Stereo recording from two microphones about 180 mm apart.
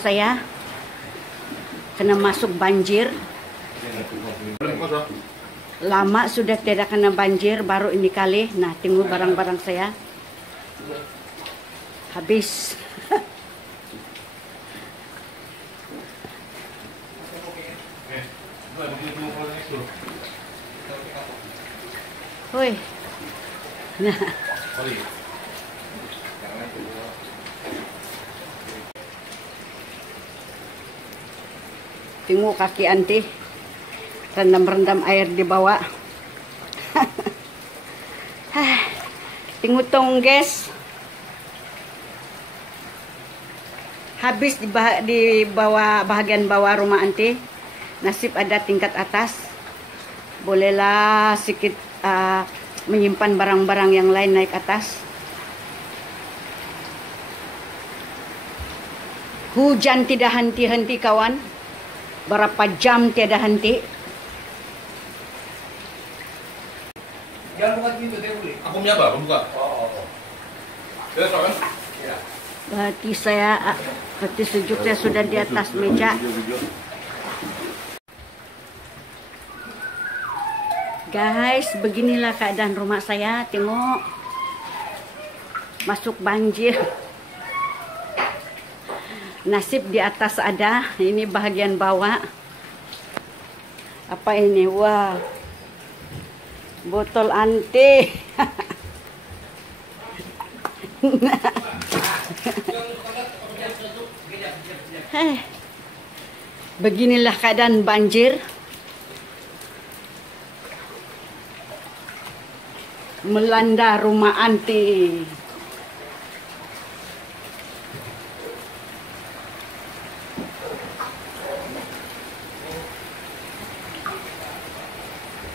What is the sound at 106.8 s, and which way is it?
A woman's voice, centre (ahead or behind).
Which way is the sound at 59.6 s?
Centre (ahead or behind).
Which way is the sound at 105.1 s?
5° left (ahead or behind).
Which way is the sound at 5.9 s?
Centre (ahead or behind).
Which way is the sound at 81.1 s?
Centre (ahead or behind).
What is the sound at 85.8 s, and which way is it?
Speech, 5° right (ahead or behind).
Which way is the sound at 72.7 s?
5° right (ahead or behind).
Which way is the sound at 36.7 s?
15° right (ahead or behind).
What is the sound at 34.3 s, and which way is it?
Speech, 15° right (ahead or behind).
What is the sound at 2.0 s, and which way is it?
Speech, 5° left (ahead or behind).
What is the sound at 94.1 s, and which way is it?
Speech, centre (ahead or behind).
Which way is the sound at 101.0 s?
Centre (ahead or behind).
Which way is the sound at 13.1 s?
5° left (ahead or behind).